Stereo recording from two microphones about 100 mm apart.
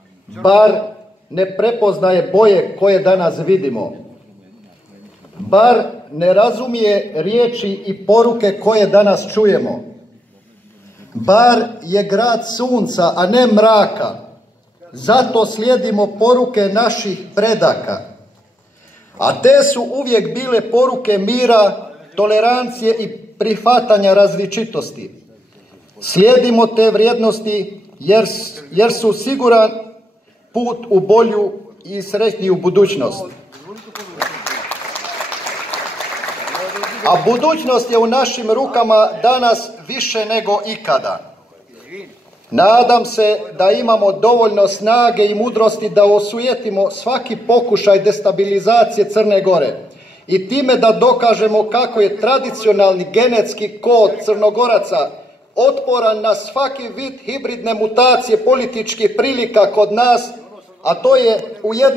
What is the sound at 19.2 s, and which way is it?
A man's voice, 25° left (ahead or behind).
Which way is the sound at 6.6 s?
70° left (ahead or behind).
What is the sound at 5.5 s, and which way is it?
A man's voice, 55° left (ahead or behind).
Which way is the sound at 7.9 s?
35° left (ahead or behind).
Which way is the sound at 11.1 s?
35° left (ahead or behind).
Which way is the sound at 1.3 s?
50° left (ahead or behind).